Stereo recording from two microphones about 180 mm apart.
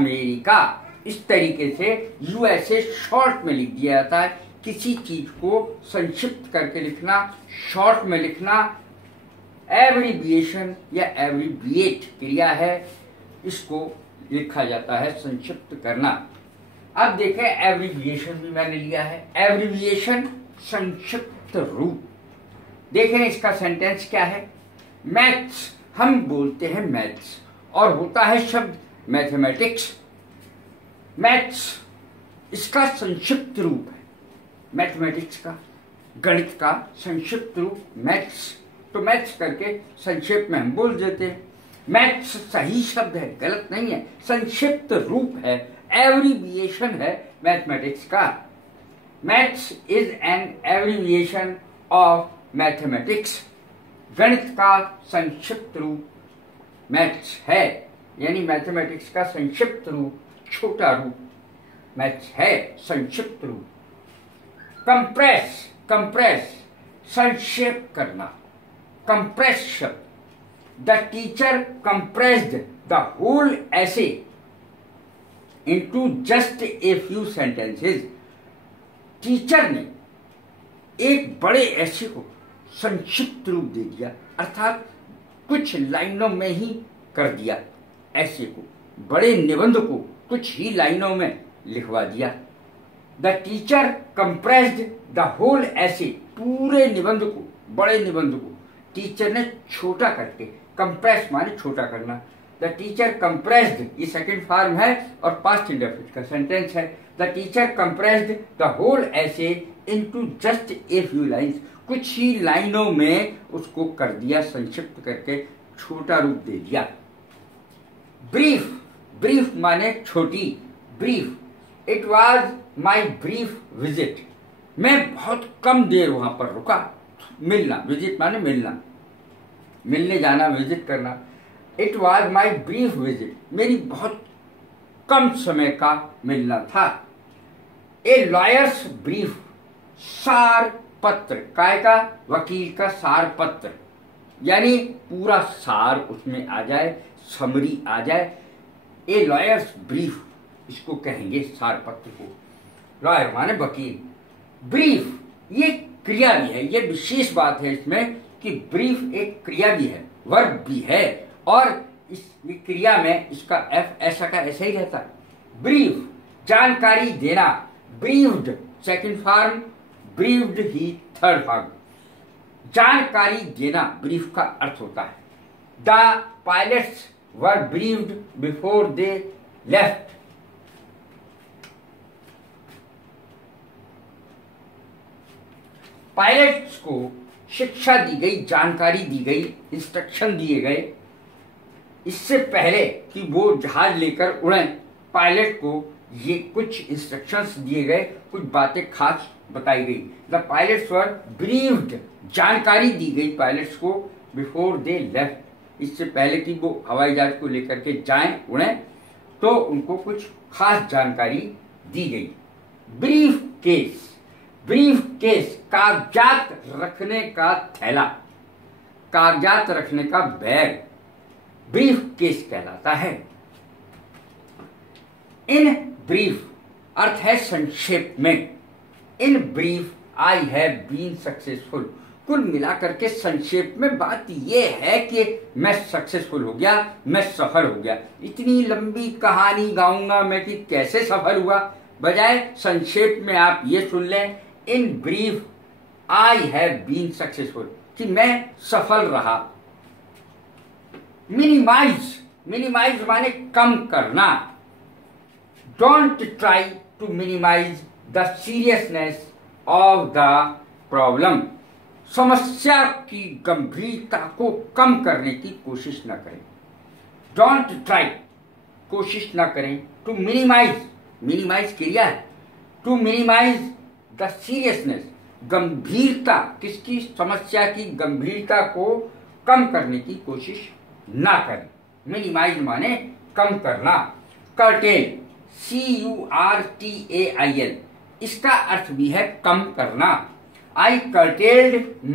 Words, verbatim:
America, इस तरीके से यूएसए शॉर्ट में लिख दिया जाता है। किसी चीज को संक्षिप्त करके लिखना, शॉर्ट में लिखना एब्रिविएशन या एब्रिविएट क्रिया है, इसको लिखा जाता है संक्षिप्त करना। अब देखें एब्रिविएशन भी मैंने लिया है। एब्रिविएशन संक्षिप्त रूप। देखें इसका सेंटेंस क्या है। मैथ्स, हम बोलते हैं मैथ्स और होता है शब्द मैथमेटिक्स। मैथ्स इसका संक्षिप्त रूप है, मैथमेटिक्स का, गणित का संक्षिप्त रूप मैथ्स। तो मैथ्स करके संक्षेप में हम बोल देते हैं। मैथ्स सही शब्द है, गलत नहीं है, संक्षिप्त रूप है, एब्रिविएशन है मैथमेटिक्स का। Maths is an abbreviation of mathematics. गणित का संक्षिप्त रूप मैथ्स है, यानी मैथमेटिक्स का संक्षिप्त रूप, छोटा रूप मैथ्स है, संक्षिप्त रूप। कंप्रेस, कंप्रेस संक्षेप करना, कंप्रेस शब्द। The teacher compressed the whole essay into just a few sentences. Teacher ने एक बड़े ऐसे को संक्षिप्त रूप दे दिया, अर्थात कुछ लाइनों में ही कर दिया। ऐसे को, बड़े निबंध को कुछ ही लाइनों में लिखवा दिया। The teacher compressed the whole ऐसे, पूरे निबंध को, बड़े निबंध को टीचर ने छोटा करके, कंप्रेस माने छोटा करना। द टीचर कंप्रेस्ड, ये सेकंड फॉर्म है और पास्ट इंडेफिनिट का सेंटेंस है। The teacher compressed the whole ऐसे into just a few lines, कुछ ही लाइनों में उसको कर दिया, संक्षिप्त करके छोटा रूप दे दिया। ब्रीफ, ब्रीफ माने छोटी, brief. It was my brief visit, मैं बहुत कम देर वहां पर रुका। मिलना, विजिट माने मिलना, मिलने जाना, विजिट करना। It was my brief visit, मेरी बहुत कम समय का मिलना था। ए लॉयर्स ब्रीफ, सार पत्र, काय का, वकील का सार पत्र, यानी पूरा सार उसमें आ जाए, समरी आ जाए। ए लॉयर्स ब्रीफ, इसको कहेंगे सार पत्र को। लॉयर माने वकील। ब्रीफ ये क्रिया भी है, ये विशेष बात है इसमें कि ब्रीफ एक क्रिया भी है, वर्ब भी है, और इस क्रिया में इसका एफ ऐसा का ऐसा ही रहता है। ब्रीफ जानकारी देना, ब्रीफ्ड सेकंड फॉर्म, ब्रीफ्ड ही थर्ड फॉर्म। जानकारी देना ब्रीफ का अर्थ होता है। The pilots were briefed before they left. Pilots को शिक्षा दी गई, जानकारी दी गई, इंस्ट्रक्शन दिए गए इससे पहले कि वो जहाज लेकर उड़ें। पायलट को ये कुछ इंस्ट्रक्शंस दिए गए, कुछ बातें खास बताई गई। द पायलट्स वर ब्रीफ्ड, जानकारी दी गई पायलट्स को, बिफोर दे लेफ्ट, इससे पहले कि वो हवाई जहाज को लेकर के जाएं, उड़ें, तो उनको कुछ खास जानकारी दी गई। ब्रीफ केस, ब्रीफ केस कागजात रखने का थैला, कागजात रखने का बैग ब्रीफ केस कहलाता है। इन ब्रीफ अर्थ है संक्षेप में। In brief I have been successful, कुल मिलाकर के संक्षेप में बात यह है कि मैं सक्सेसफुल हो गया, मैं सफल हो गया। इतनी लंबी कहानी गाऊंगा मैं कि कैसे सफल हुआ, बजाय संक्षेप में आप ये सुन लें, in brief I have been successful, कि मैं सफल रहा। मिनिमाइज, मिनिमाइज माने कम करना। Don't try to minimise the seriousness of the problem, समस्या की गंभीरता को कम करने की कोशिश न करें। डोंट ट्राई, कोशिश न करें। टू मिनिमाइज, मिनिमाइज क्रिया है। टू मिनिमाइज द सीरियसनेस, गंभीरता, किसकी, समस्या की गंभीरता को कम करने की कोशिश ना करें। मिनिमाइज माने कम करना। Cartel, C you R T A I L, इसका अर्थ भी है कम करना। आई कर्टेल्ड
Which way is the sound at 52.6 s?
15° left (ahead or behind).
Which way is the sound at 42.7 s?
20° left (ahead or behind).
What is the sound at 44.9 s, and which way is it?
Speech, 25° left (ahead or behind).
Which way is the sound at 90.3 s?
20° left (ahead or behind).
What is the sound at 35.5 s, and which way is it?
Speech, 15° left (ahead or behind).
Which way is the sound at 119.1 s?
25° left (ahead or behind).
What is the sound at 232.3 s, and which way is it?
Speech, 20° left (ahead or behind).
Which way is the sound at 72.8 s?
15° left (ahead or behind).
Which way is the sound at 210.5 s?
20° left (ahead or behind).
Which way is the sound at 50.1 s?
15° left (ahead or behind).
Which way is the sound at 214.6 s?
Centre (ahead or behind).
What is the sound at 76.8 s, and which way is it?
Speech, 20° left (ahead or behind).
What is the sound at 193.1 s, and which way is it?
Speech, 20° left (ahead or behind).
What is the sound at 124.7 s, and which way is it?
Speech, 25° left (ahead or behind).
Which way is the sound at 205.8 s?
20° left (ahead or behind).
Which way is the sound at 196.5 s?
20° left (ahead or behind).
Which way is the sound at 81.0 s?
20° left (ahead or behind).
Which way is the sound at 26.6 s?
20° left (ahead or behind).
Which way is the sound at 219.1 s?
20° left (ahead or behind).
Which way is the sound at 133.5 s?
20° left (ahead or behind).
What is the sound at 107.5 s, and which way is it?
Speech, 10° left (ahead or behind).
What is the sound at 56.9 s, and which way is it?
Speech, 25° left (ahead or behind).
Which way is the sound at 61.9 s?
20° left (ahead or behind).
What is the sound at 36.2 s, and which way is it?
Speech, 25° left (ahead or behind).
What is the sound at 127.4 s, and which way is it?
Speech, 30° left (ahead or behind).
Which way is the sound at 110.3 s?
15° left (ahead or behind).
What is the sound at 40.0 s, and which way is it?
Speech, 20° left (ahead or behind).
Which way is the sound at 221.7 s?
15° left (ahead or behind).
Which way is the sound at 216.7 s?
15° left (ahead or behind).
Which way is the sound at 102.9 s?
10° left (ahead or behind).